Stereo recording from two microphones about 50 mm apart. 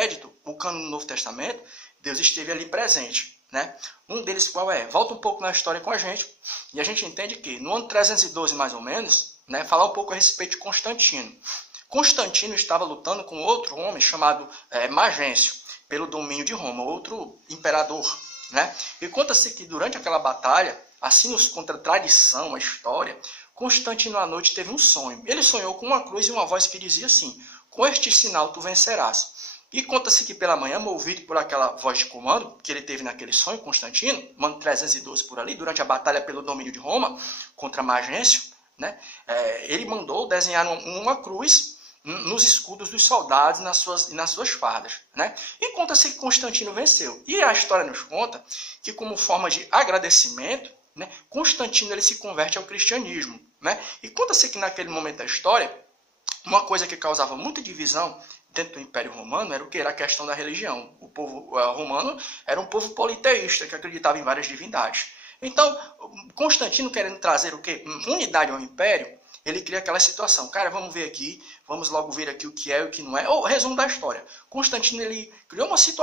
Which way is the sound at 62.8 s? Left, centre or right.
Right.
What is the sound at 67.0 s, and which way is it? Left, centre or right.
Speech, right.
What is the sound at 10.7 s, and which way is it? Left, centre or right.
Speech, right.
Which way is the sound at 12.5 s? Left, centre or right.
Right.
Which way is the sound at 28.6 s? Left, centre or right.
Right.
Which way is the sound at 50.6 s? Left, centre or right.
Right.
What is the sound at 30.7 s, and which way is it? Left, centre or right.
Speech, right.